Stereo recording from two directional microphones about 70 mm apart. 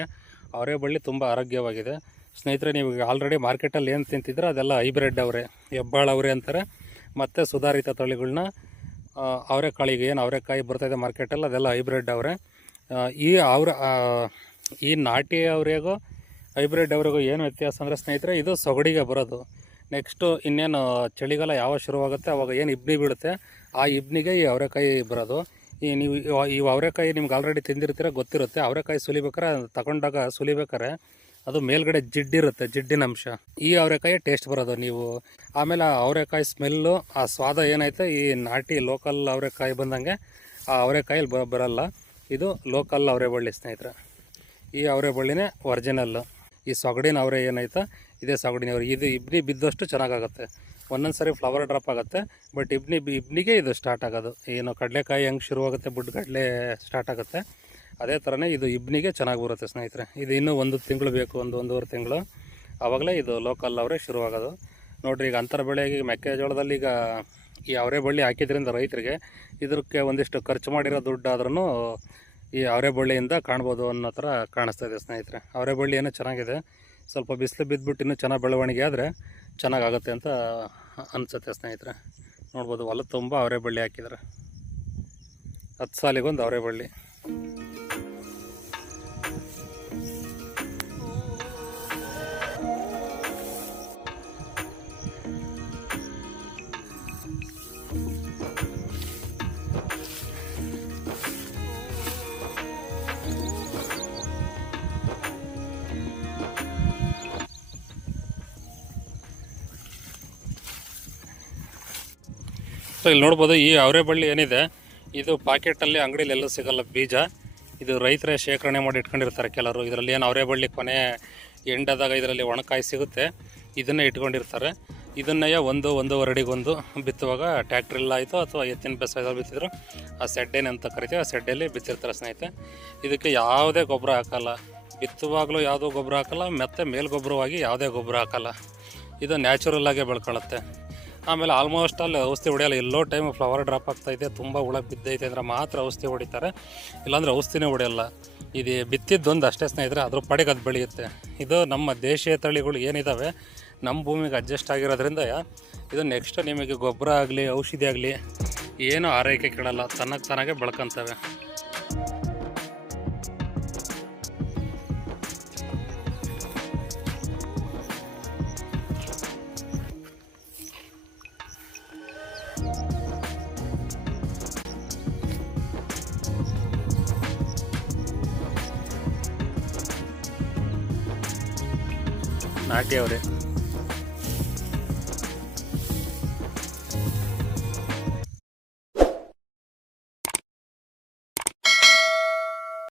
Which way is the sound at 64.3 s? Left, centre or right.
Left.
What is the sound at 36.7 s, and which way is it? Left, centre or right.
Speech, left.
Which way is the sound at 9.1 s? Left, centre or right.
Left.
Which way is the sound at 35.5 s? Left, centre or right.
Left.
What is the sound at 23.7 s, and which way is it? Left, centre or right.
Speech, left.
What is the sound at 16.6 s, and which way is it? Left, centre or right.
Speech, left.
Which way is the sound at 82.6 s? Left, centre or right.
Left.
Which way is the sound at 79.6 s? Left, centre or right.
Left.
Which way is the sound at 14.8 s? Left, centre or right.
Left.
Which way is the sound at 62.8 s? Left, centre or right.
Left.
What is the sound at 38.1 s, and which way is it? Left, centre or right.
Speech, left.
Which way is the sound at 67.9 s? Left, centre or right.
Left.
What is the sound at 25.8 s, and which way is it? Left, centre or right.
Speech, left.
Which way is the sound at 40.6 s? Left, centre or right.
Left.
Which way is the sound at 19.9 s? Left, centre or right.
Left.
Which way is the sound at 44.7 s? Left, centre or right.
Left.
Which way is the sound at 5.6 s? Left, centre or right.
Centre.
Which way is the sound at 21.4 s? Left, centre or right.
Left.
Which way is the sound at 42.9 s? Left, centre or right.
Left.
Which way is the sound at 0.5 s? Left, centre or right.
Left.